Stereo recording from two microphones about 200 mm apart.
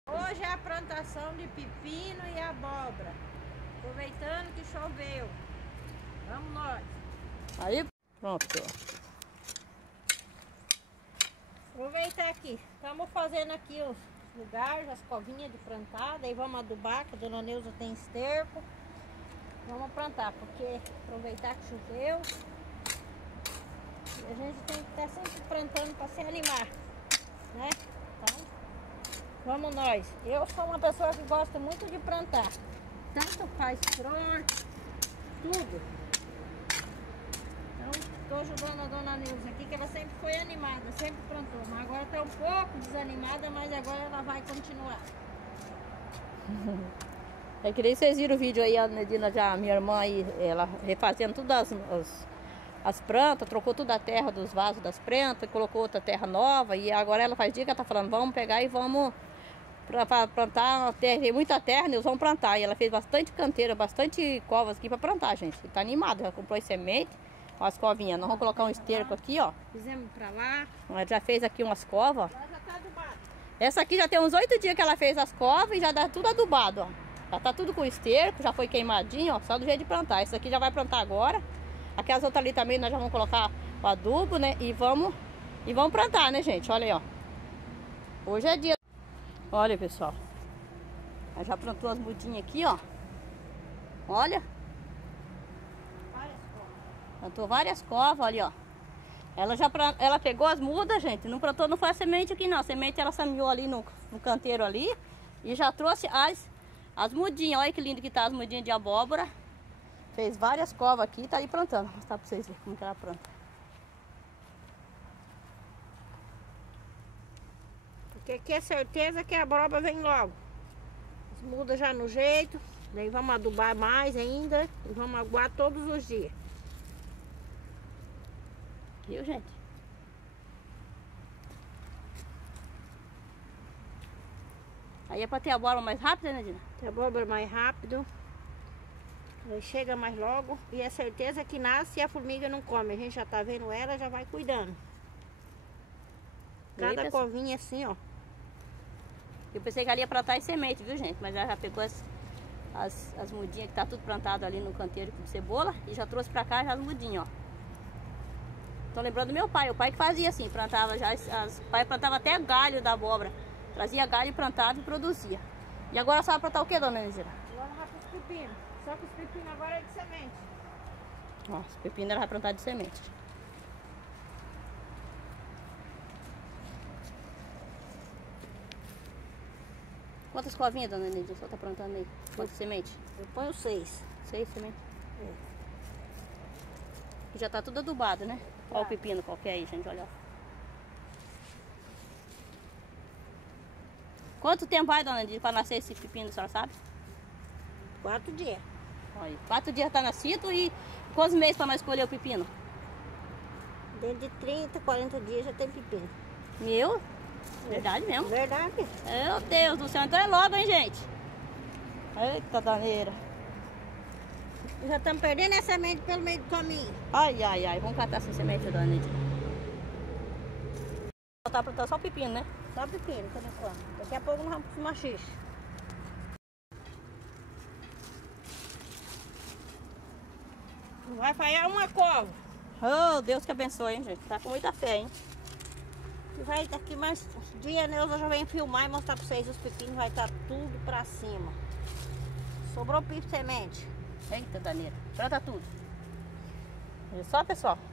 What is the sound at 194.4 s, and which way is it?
Speech, 15° right (ahead or behind).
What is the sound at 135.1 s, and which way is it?
Speech, 10° right (ahead or behind).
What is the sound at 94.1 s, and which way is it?
Speech, 15° right (ahead or behind).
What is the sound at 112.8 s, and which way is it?
Speech, 10° right (ahead or behind).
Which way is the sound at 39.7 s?
35° right (ahead or behind).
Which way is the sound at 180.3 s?
15° right (ahead or behind).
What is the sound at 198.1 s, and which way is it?
Speech, 25° right (ahead or behind).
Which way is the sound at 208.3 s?
35° right (ahead or behind).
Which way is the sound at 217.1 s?
15° right (ahead or behind).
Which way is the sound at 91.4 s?
15° right (ahead or behind).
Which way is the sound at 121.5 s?
45° right (ahead or behind).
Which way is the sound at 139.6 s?
45° right (ahead or behind).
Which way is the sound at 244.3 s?
10° right (ahead or behind).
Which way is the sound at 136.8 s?
45° right (ahead or behind).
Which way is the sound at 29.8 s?
50° right (ahead or behind).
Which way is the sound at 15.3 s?
35° right (ahead or behind).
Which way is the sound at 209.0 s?
15° right (ahead or behind).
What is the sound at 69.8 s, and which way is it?
Speech, 60° right (ahead or behind).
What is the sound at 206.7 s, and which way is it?
Speech, 15° right (ahead or behind).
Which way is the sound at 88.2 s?
5° right (ahead or behind).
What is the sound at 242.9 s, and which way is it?
Speech, 25° right (ahead or behind).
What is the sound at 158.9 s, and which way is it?
Speech, 10° right (ahead or behind).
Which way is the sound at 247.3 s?
15° right (ahead or behind).